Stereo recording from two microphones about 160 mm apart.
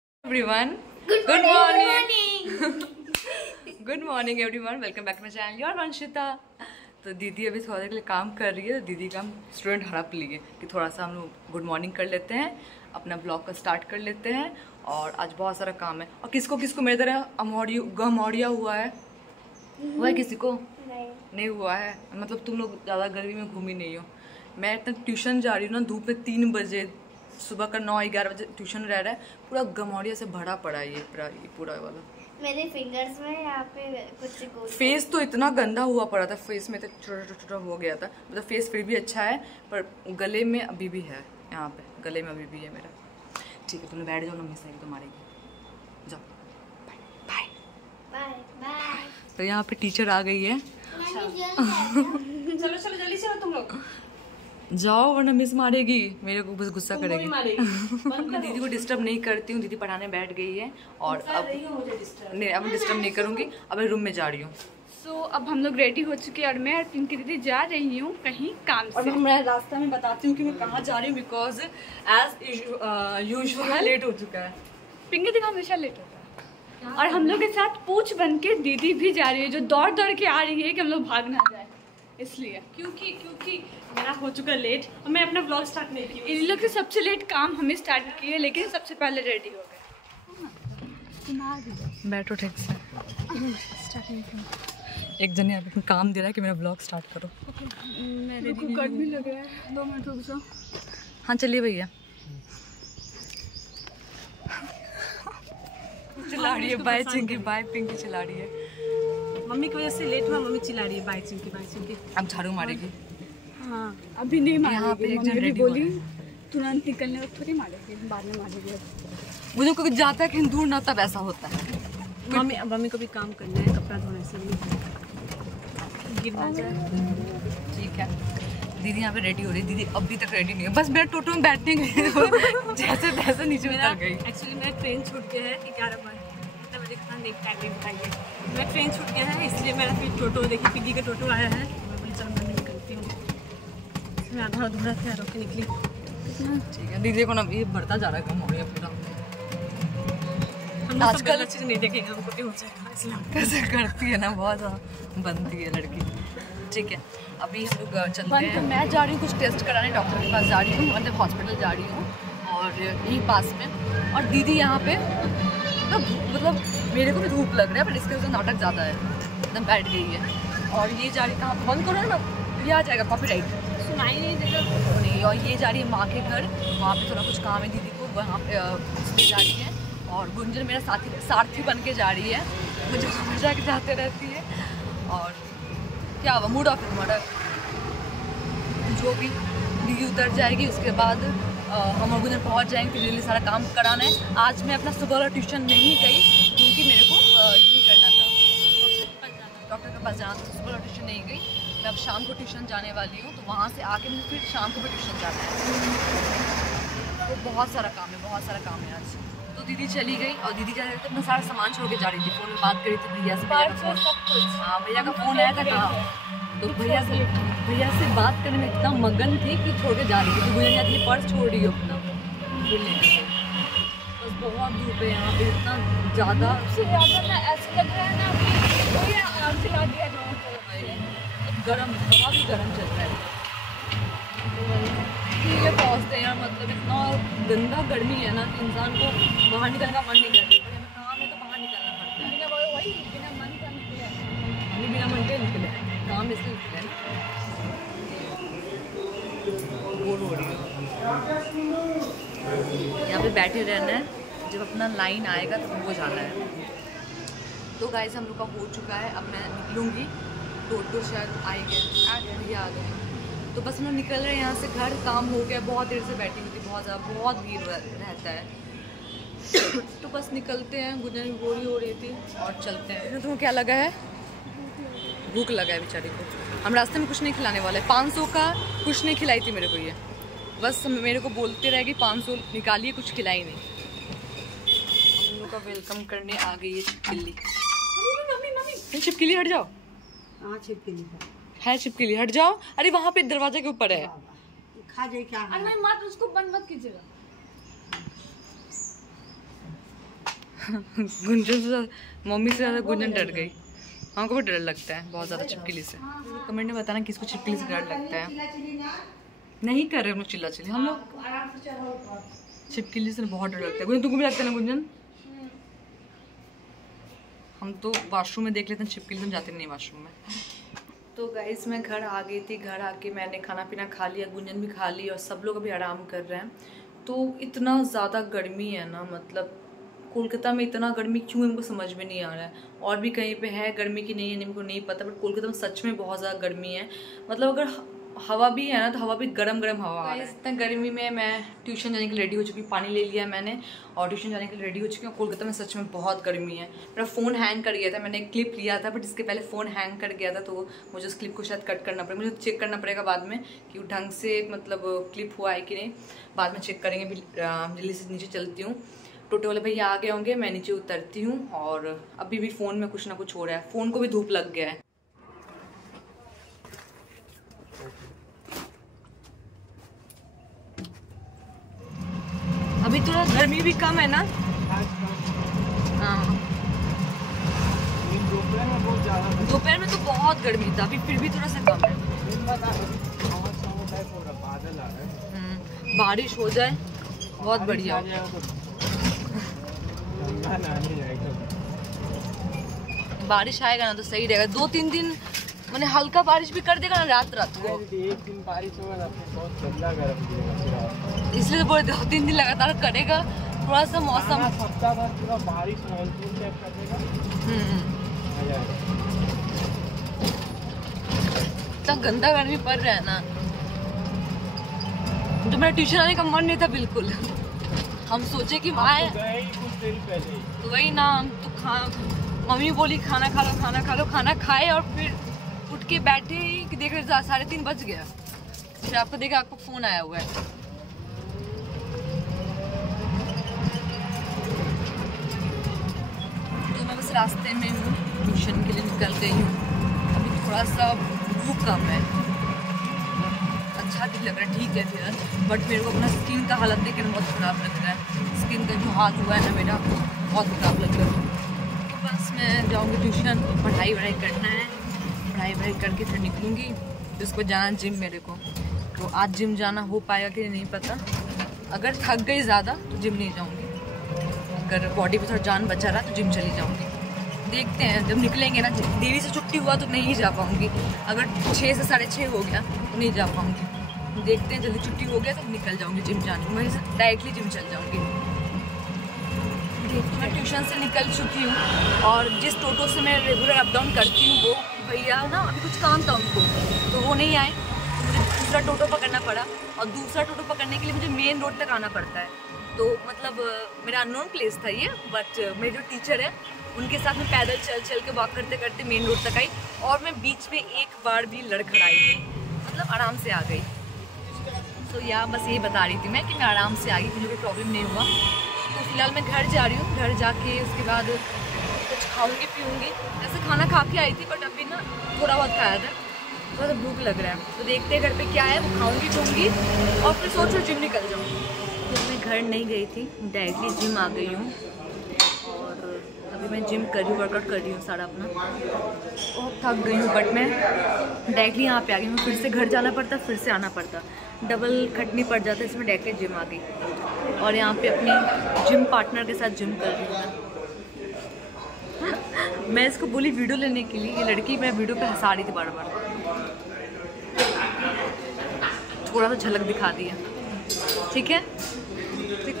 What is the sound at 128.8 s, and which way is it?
Speech, centre (ahead or behind).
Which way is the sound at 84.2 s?
20° left (ahead or behind).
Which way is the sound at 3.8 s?
5° left (ahead or behind).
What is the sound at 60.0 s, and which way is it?
A woman's voice, 10° right (ahead or behind).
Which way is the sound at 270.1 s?
15° left (ahead or behind).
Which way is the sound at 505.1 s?
5° left (ahead or behind).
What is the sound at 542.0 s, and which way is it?
A woman's voice, 10° left (ahead or behind).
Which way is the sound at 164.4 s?
10° right (ahead or behind).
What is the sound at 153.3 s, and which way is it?
Speech, 5° right (ahead or behind).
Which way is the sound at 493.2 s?
5° left (ahead or behind).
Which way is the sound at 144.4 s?
20° left (ahead or behind).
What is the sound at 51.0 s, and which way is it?
A child's voice, 40° left (ahead or behind).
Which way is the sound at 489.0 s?
5° left (ahead or behind).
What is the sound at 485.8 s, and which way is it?
Speech, 20° left (ahead or behind).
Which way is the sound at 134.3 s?
15° left (ahead or behind).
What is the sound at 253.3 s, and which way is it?
A woman's voice, 5° right (ahead or behind).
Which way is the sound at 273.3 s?
20° left (ahead or behind).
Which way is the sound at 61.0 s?
Centre (ahead or behind).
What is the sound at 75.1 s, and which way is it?
A woman's voice, 5° left (ahead or behind).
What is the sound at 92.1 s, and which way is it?
Speech, 10° left (ahead or behind).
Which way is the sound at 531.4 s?
15° left (ahead or behind).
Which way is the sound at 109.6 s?
20° left (ahead or behind).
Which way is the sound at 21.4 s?
10° left (ahead or behind).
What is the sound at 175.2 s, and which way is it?
Speech, 5° right (ahead or behind).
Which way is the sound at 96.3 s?
70° left (ahead or behind).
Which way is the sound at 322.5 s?
Centre (ahead or behind).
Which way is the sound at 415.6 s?
5° left (ahead or behind).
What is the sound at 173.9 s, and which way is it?
Speech, 20° left (ahead or behind).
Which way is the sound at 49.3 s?
20° left (ahead or behind).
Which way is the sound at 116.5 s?
90° left.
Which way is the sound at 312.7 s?
5° left (ahead or behind).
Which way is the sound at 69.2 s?
30° left (ahead or behind).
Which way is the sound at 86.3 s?
Centre (ahead or behind).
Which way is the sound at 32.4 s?
15° right (ahead or behind).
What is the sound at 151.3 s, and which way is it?
Speech, 20° left (ahead or behind).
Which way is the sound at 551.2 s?
60° right (ahead or behind).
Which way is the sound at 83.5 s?
30° left (ahead or behind).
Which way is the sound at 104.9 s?
90° left.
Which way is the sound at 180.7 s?
Centre (ahead or behind).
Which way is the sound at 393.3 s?
Centre (ahead or behind).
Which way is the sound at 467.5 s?
Centre (ahead or behind).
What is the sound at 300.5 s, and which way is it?
Speech, 15° left (ahead or behind).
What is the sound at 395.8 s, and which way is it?
Speech, 10° right (ahead or behind).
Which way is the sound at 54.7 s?
45° left (ahead or behind).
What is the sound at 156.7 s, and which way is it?
Speech, centre (ahead or behind).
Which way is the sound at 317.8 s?
5° left (ahead or behind).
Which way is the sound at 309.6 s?
10° left (ahead or behind).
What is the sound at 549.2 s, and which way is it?
A woman's voice, 5° left (ahead or behind).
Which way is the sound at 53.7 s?
35° left (ahead or behind).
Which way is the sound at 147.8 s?
15° left (ahead or behind).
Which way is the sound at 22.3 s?
25° right (ahead or behind).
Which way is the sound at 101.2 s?
20° left (ahead or behind).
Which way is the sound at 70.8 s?
30° left (ahead or behind).